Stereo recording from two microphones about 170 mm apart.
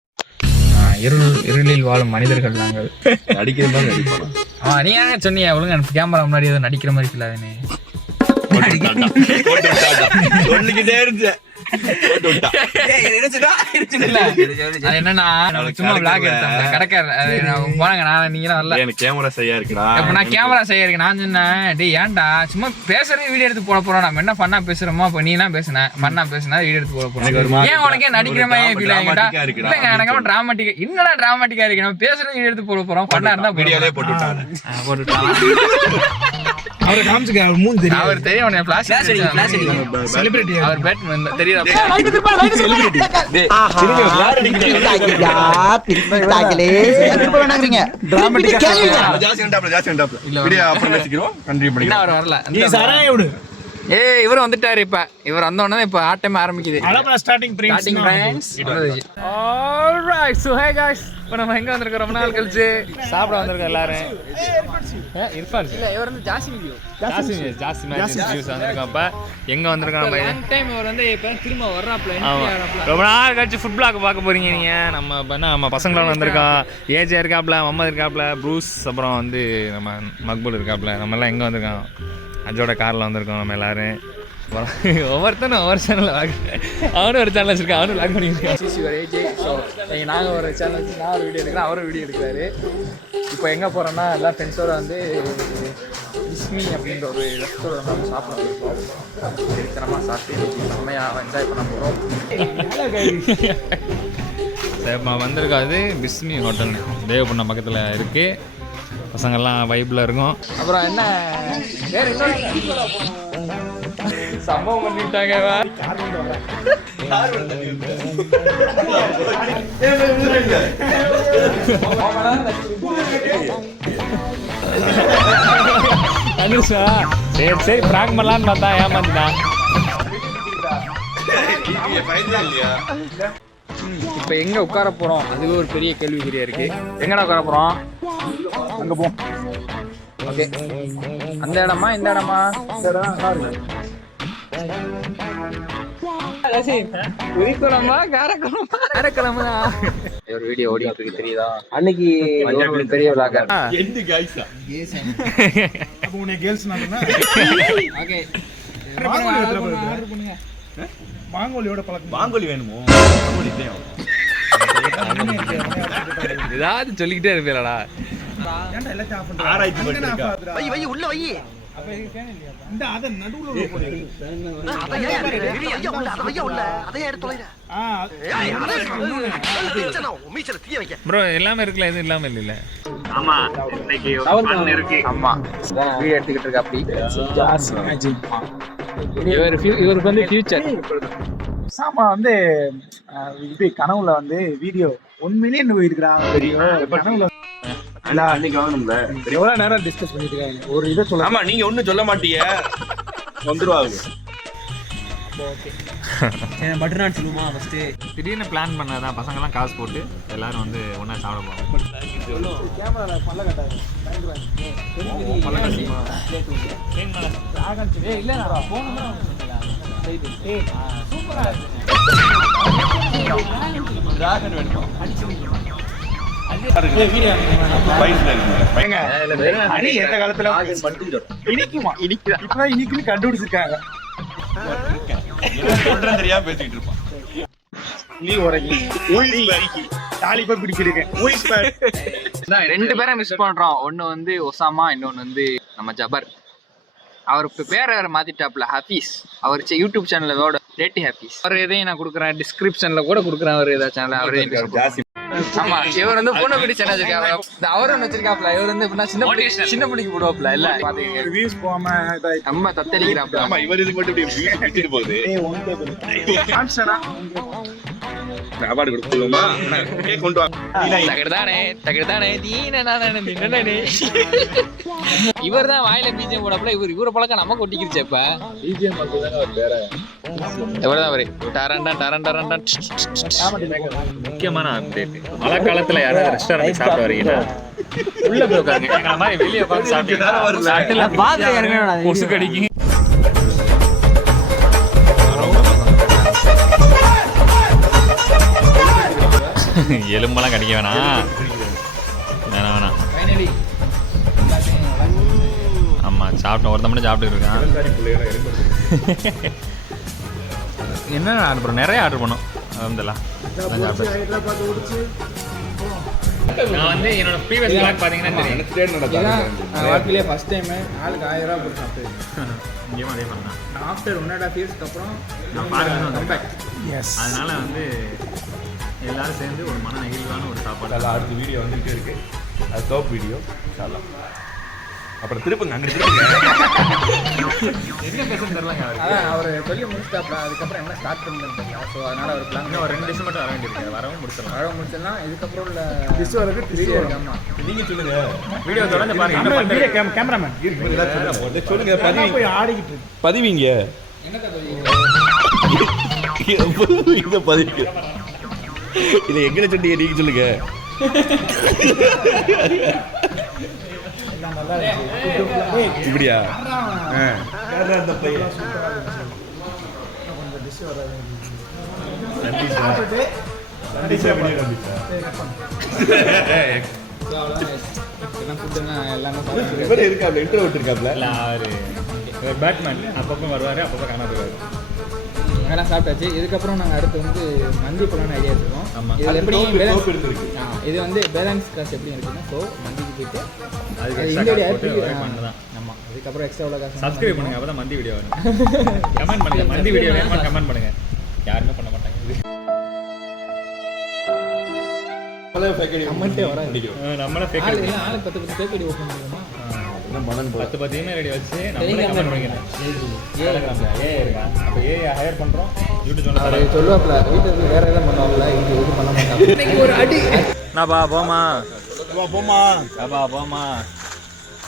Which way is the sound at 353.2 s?
35° right (ahead or behind).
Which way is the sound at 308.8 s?
20° right (ahead or behind).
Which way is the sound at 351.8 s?
70° right (ahead or behind).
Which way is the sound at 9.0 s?
Centre (ahead or behind).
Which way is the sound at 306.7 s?
Centre (ahead or behind).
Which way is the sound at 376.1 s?
55° right (ahead or behind).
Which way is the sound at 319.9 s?
15° right (ahead or behind).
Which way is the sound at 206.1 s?
10° left (ahead or behind).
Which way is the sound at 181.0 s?
70° right (ahead or behind).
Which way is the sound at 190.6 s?
Centre (ahead or behind).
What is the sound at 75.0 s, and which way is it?
Speech, 30° left (ahead or behind).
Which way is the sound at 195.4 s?
80° left.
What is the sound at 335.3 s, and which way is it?
Speech, centre (ahead or behind).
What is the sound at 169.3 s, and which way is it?
Speech, 5° right (ahead or behind).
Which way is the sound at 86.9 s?
Centre (ahead or behind).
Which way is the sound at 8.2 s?
Centre (ahead or behind).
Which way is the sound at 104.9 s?
20° left (ahead or behind).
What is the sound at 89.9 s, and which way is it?
Speech, 20° left (ahead or behind).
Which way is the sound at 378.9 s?
10° right (ahead or behind).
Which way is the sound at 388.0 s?
15° right (ahead or behind).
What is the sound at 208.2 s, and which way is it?
Speech, 5° left (ahead or behind).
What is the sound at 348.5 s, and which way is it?
Speech, centre (ahead or behind).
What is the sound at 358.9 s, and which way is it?
Speech, 50° right (ahead or behind).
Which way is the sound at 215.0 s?
Centre (ahead or behind).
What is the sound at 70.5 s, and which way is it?
Music, 35° left (ahead or behind).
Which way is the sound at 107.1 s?
35° left (ahead or behind).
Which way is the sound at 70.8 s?
40° left (ahead or behind).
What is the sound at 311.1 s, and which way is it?
Speech, 15° left (ahead or behind).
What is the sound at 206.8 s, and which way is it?
A man's voice, 55° right (ahead or behind).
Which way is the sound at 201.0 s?
30° left (ahead or behind).